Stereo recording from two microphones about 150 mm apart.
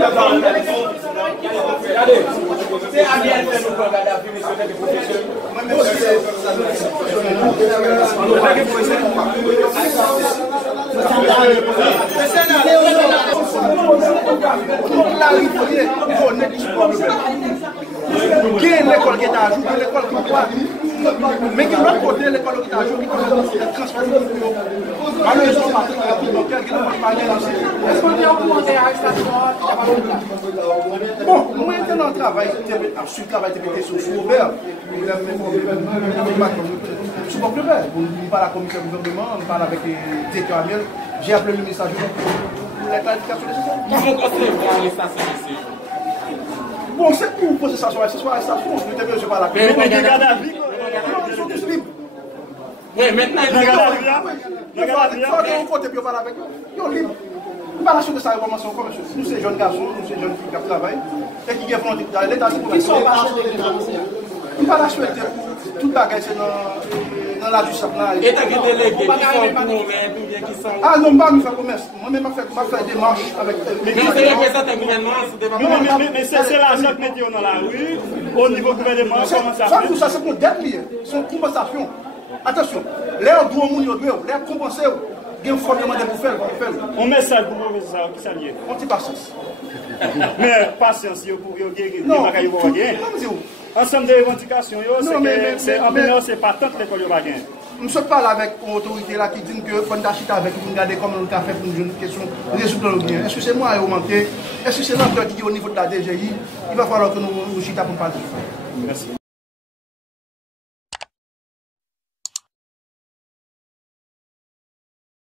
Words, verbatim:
C'est Ariel fait nous regarder la vie, monsieur le professeur. Qui est l'école qui est à jour, l'école qui est à mais qui l'autre côté, l'école qui est à jour, qui est transformée. Malheureusement, quelqu'un ne peut pas aller là. Est-ce qu'on est en commentaire avec ça? Bon, moi, maintenant, le travail, ensuite, le travail était sur Robert. Il a même sous mon père. On parle à la commission de gouvernement, on parle avec les directeurs annuels. J'ai appelé le message pour la clarification de ça. Comment conseillez-vous l'arrestation ici? Bon, c'est pour poser ça sur l'arrestation. Je ne te veux pas la paix. Mais regarde la vie. Ils sont tous libres. Oui, maintenant, ils regardent la vie. Il faut qu'on côté puis on parle avec eux. Ils sont libres. Par la suite de ça, comment sont comme monsieur. Nous, c'est jeunes garçons, nous, c'est jeunes filles qui travaillent. Et qui ont volonté dans l'État. Ils sont pas chez l'État. Par la suite, tout le bagage, c'est dans la justice. Et t'as qui délégué, qui sont pour qui sont. Ah non, pas me faire commerce. Moi-même, je fais des démarches avec. Mais c'est représentant gouvernement. Mais c'est l'argent que nous dans la rue, au niveau gouvernement, comment ça fait? Tout ça, c'est pour dette liée. C'est une compensation. Attention, les droits de l'Union, les compenser, il y a un fondement de pour faire. On met ça pour vous, ça, qui s'allie. On dit patience. Mais patience, pour guérir. Non, non, ensemble de revendications, c'est en même temps, c'est pas tant que l'école de baguette. Nous sommes pas là avec une autorité là qui dit que faut d'acheter avec nous, regarder comment nous avons fait pour une question, résoudre le bien. Est-ce que c'est moi qui ai manqué? Est-ce que c'est notre qui est au niveau de la D G I? Il va falloir que nous nous chita pour parler. Merci.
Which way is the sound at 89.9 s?
70° left (ahead or behind).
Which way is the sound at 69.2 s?
45° left (ahead or behind).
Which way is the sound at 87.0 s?
60° left (ahead or behind).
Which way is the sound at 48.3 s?
15° left (ahead or behind).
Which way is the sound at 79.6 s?
Centre (ahead or behind).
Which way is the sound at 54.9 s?
60° left (ahead or behind).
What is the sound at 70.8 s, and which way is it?
A man's voice, centre (ahead or behind).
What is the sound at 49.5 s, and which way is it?
A man's voice, 60° left (ahead or behind).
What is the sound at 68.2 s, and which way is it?
Speech, 45° left (ahead or behind).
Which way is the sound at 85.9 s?
Centre (ahead or behind).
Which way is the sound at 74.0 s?
45° left (ahead or behind).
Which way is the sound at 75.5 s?
55° left (ahead or behind).